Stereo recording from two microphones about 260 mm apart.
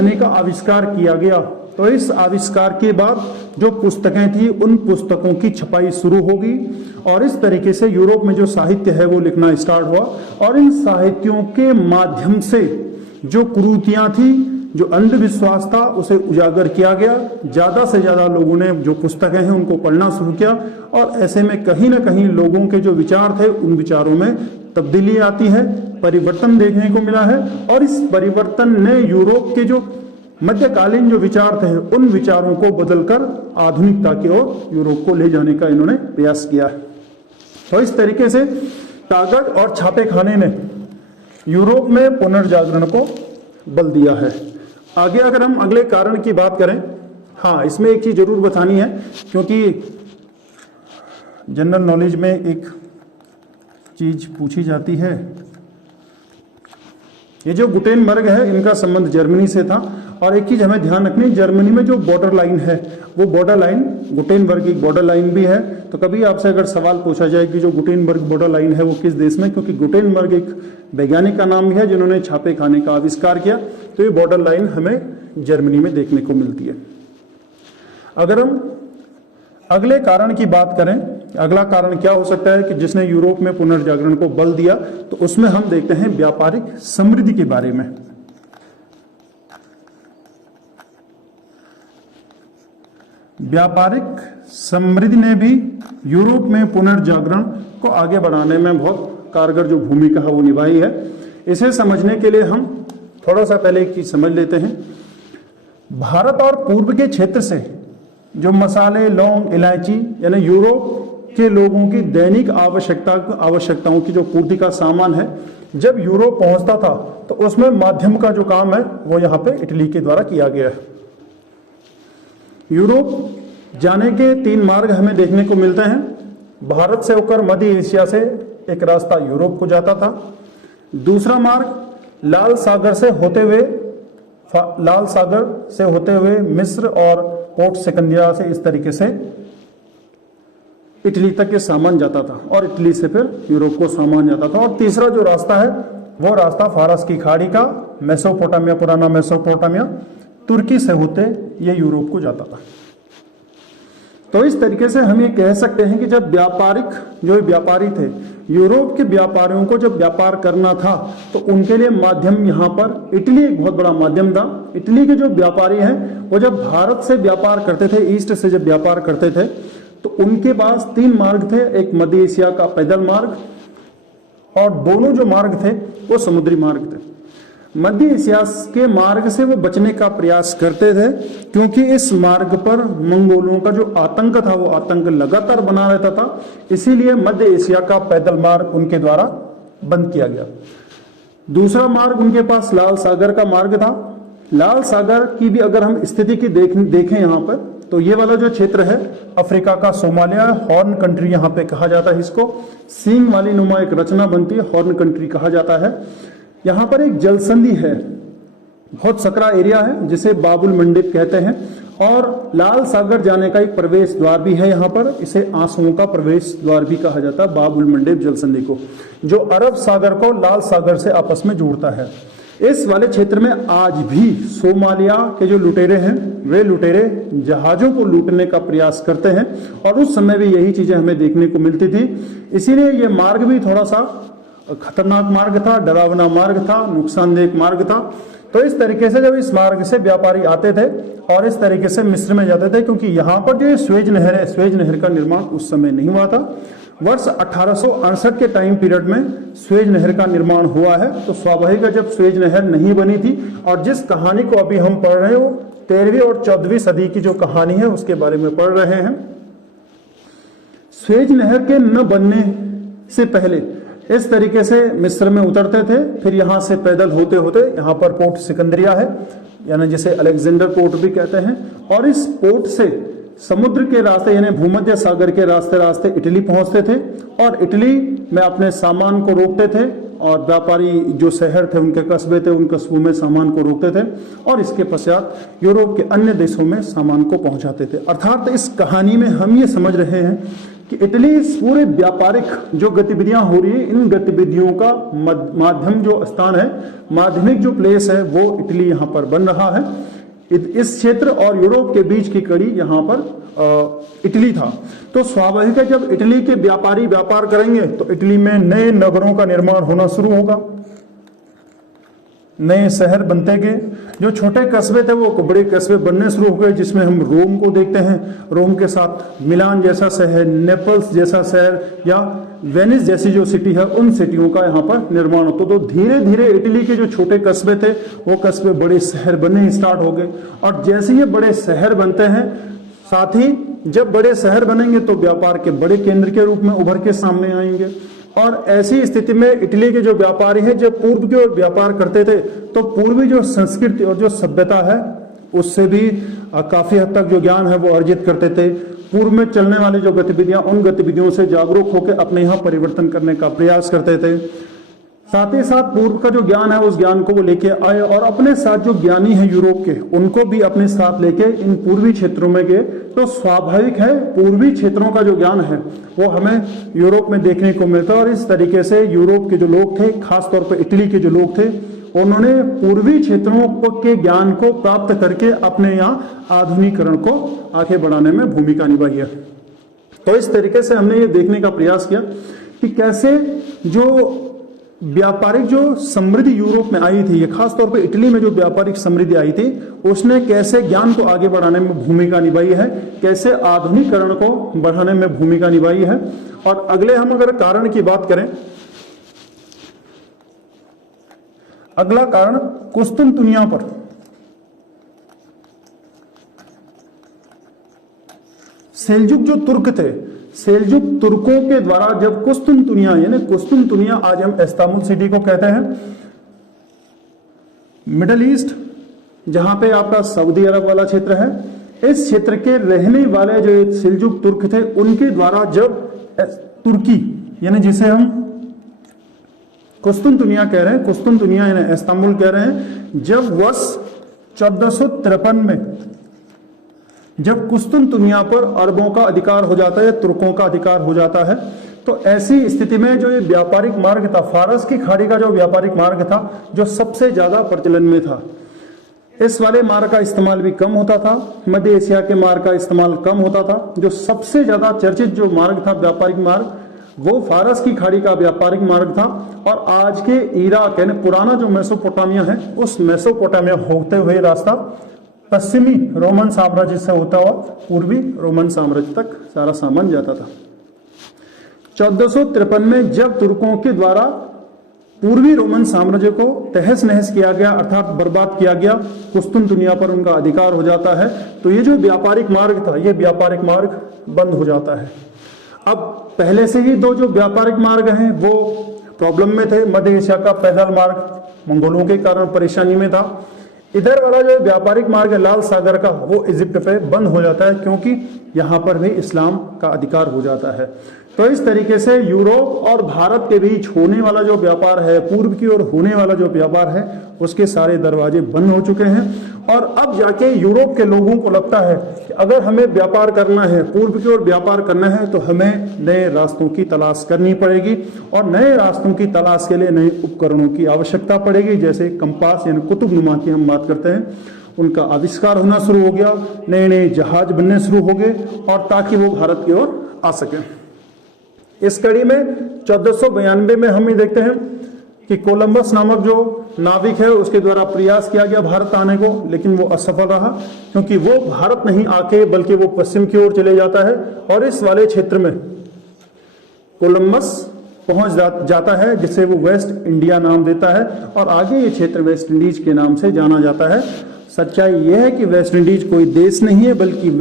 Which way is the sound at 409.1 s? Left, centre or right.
Right.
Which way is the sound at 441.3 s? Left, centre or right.
Right.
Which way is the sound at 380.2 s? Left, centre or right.
Right.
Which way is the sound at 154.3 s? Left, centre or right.
Right.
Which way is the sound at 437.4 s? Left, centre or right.
Right.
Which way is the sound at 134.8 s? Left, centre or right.
Right.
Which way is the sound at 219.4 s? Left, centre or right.
Right.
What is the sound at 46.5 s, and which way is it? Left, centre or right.
A man's voice, right.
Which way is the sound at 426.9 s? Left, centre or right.
Right.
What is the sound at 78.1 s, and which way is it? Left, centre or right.
A man's voice, right.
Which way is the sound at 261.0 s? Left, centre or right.
Right.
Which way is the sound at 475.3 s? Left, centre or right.
Right.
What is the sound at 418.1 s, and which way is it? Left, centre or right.
A man's voice, right.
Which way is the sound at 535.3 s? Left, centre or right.
Right.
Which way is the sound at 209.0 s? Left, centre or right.
Right.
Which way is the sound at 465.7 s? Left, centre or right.
Right.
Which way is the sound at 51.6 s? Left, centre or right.
Right.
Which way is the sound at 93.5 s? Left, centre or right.
Right.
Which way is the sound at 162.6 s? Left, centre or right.
Right.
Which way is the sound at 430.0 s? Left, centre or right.
Right.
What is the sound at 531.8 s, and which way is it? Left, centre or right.
A man's voice, right.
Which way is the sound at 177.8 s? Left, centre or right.
Right.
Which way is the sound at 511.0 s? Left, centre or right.
Right.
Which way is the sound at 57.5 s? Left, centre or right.
Right.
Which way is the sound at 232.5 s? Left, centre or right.
Right.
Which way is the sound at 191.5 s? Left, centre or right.
Right.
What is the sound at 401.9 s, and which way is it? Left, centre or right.
A man's voice, right.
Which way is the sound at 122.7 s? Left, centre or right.
Right.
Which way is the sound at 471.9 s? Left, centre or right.
Right.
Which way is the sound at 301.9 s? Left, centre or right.
Right.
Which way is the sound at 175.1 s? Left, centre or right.
Right.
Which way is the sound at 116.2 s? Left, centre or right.
Right.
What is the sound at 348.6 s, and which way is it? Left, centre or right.
A man's voice, right.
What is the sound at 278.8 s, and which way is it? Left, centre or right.
A man's voice, right.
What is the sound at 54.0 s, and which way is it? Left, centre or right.
A man's voice, right.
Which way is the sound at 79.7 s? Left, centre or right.
Right.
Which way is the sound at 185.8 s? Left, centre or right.
Right.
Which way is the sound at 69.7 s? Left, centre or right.
Right.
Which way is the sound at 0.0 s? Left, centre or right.
Right.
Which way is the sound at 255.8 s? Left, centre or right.
Right.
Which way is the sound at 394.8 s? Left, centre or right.
Right.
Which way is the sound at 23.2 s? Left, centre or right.
Right.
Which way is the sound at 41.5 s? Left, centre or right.
Right.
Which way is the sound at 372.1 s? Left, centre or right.
Right.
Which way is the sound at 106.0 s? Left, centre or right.
Right.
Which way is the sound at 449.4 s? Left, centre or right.
Right.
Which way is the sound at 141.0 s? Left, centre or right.
Right.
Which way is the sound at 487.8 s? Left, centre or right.
Right.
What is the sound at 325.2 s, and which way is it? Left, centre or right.
A man's voice, right.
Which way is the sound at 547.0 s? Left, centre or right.
Right.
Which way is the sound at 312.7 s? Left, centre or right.
Right.